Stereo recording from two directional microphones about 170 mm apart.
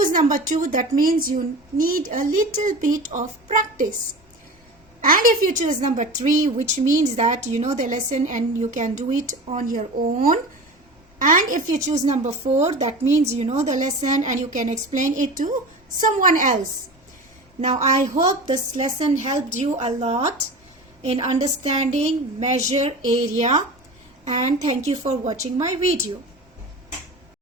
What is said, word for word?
Number two, that means you need a little bit of practice. And if you choose number three, which means that you know the lesson and you can do it on your own. And if you choose number four, that means you know the lesson and you can explain it to someone else. Now, I hope this lesson helped you a lot in understanding measure area. And thank you for watching my video.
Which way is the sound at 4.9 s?
55° right (ahead or behind).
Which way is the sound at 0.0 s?
50° right (ahead or behind).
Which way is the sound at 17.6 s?
40° right (ahead or behind).